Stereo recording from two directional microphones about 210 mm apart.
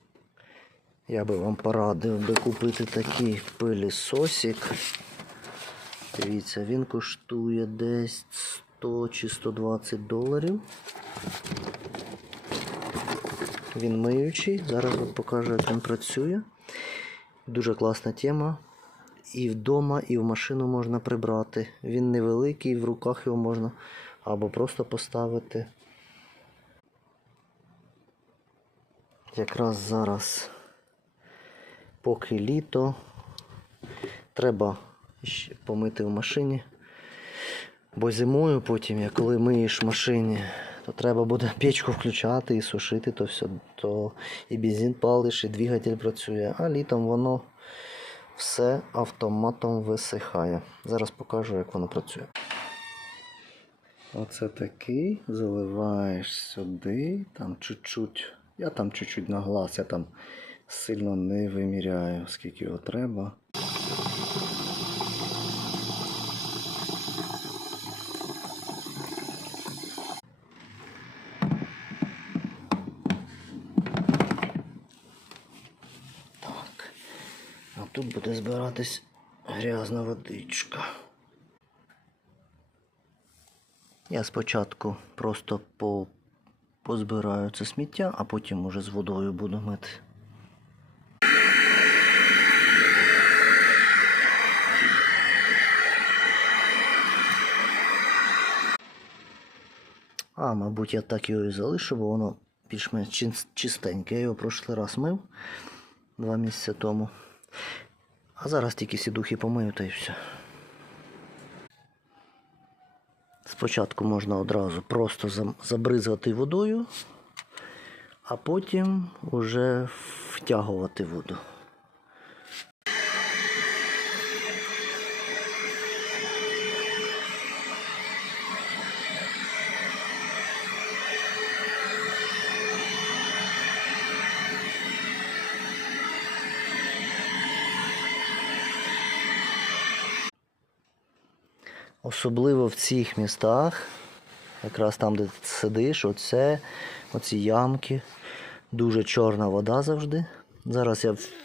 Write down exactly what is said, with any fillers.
Я би вам порадив би купити такий пилісосик. Дивіться, він коштує десь сто чи сто двадцять доларів. Він миючий. Зараз вам покажу, як він працює. Дуже класна тема. І вдома, і в машину можна прибрати. Він невеликий, в руках його можна або просто поставити. Якраз зараз, поки літо, треба помити в машині. Бо зимою потім, коли миєш в машині, то треба буде печку включати і сушити то все. То і бензин палиш, і двигатель працює. А літом воно все автоматом висихає. Зараз покажу, як воно працює. Оце такий. Заливаєш сюди. Там чуть-чуть. Я там чуть-чуть на глаз. Я там сильно не виміряю, скільки його треба. Тут буде збиратись грязна водичка. Я спочатку просто по, позбираю це сміття, а потім уже з водою буду мити. А, мабуть, я так його і залишу, бо воно більш-менш чистеньке. Я його прошлий раз мив, два місяці тому. А зараз тільки сідухи помию та й все. Спочатку можна одразу просто забризгати водою, а потім вже втягувати воду. Особливо в цих містах, якраз там, де ти сидиш, оце, оці ямки, дуже чорна вода завжди. Зараз я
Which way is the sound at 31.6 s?
5° left (ahead or behind).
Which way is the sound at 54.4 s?
10° left (ahead or behind).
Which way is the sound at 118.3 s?
5° left (ahead or behind).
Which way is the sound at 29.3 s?
10° left (ahead or behind).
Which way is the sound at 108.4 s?
Centre (ahead or behind).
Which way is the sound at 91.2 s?
45° left (ahead or behind).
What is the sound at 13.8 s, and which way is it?
Speech, centre (ahead or behind).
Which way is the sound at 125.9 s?
40° left (ahead or behind).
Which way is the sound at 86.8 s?
Centre (ahead or behind).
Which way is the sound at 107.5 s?
Centre (ahead or behind).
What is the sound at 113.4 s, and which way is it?
Speech, 10° left (ahead or behind).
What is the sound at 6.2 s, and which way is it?
Speech, centre (ahead or behind).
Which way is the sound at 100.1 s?
Centre (ahead or behind).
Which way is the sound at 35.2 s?
Centre (ahead or behind).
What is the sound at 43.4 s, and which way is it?
Speech, 10° right (ahead or behind).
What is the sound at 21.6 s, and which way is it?
Speech, centre (ahead or behind).